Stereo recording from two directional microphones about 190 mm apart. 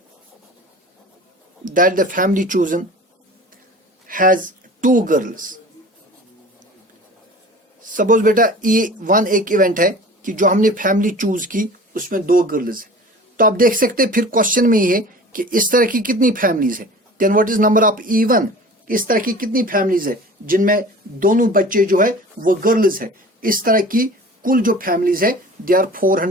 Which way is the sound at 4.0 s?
45° right (ahead or behind).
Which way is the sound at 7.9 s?
45° right (ahead or behind).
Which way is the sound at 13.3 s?
45° right (ahead or behind).